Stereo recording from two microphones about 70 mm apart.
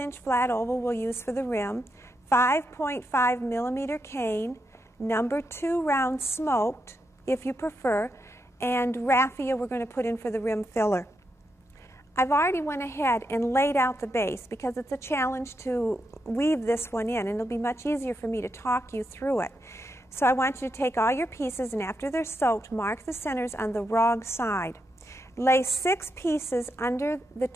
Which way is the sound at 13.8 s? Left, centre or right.
Left.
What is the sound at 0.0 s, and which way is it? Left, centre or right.
A woman's voice, left.